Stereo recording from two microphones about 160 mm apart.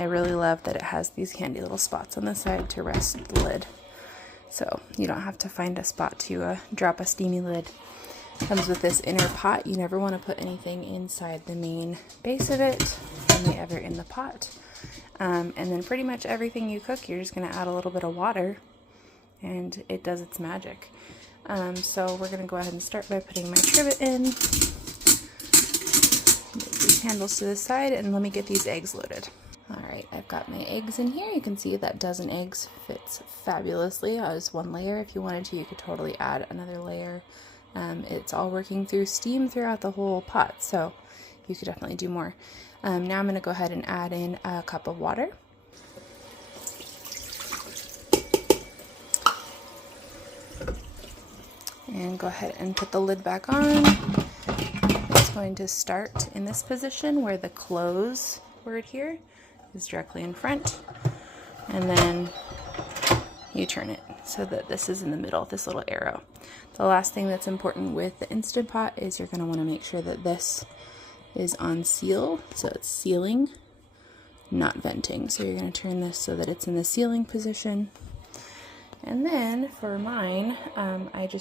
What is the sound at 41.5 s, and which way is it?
A woman's voice, 20° left (ahead or behind).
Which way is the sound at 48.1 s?
35° right (ahead or behind).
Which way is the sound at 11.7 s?
15° left (ahead or behind).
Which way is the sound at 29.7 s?
30° left (ahead or behind).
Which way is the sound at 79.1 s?
20° right (ahead or behind).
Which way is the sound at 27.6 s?
5° left (ahead or behind).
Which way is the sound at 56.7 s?
10° right (ahead or behind).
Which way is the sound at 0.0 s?
5° right (ahead or behind).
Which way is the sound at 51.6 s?
Centre (ahead or behind).